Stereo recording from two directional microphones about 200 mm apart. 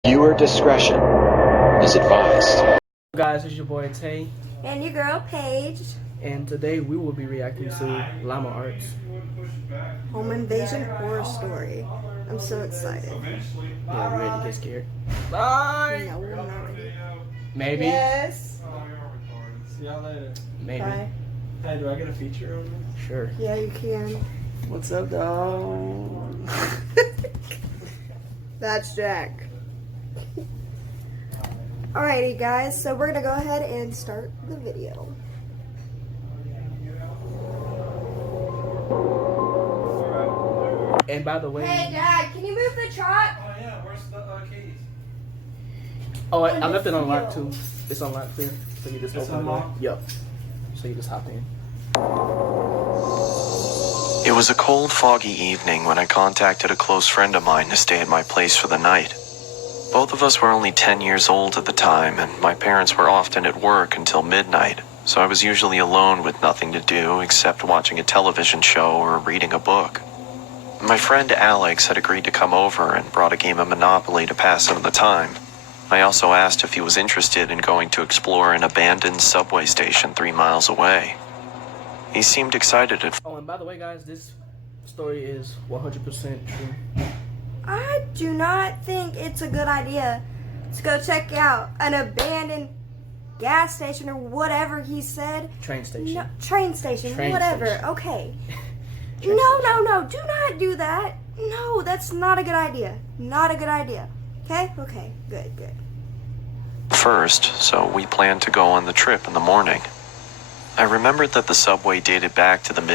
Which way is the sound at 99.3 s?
15° right (ahead or behind).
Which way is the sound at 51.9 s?
50° left (ahead or behind).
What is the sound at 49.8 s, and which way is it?
Speech, 10° left (ahead or behind).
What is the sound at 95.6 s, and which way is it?
Speech, 10° left (ahead or behind).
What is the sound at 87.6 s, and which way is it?
Speech, 10° right (ahead or behind).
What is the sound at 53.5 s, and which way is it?
Speech, 50° left (ahead or behind).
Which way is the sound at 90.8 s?
10° right (ahead or behind).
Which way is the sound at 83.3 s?
10° left (ahead or behind).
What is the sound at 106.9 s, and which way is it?
Speech, 50° left (ahead or behind).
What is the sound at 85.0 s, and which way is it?
Speech, 5° left (ahead or behind).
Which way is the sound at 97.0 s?
5° left (ahead or behind).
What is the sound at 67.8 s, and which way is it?
Speech, 50° left (ahead or behind).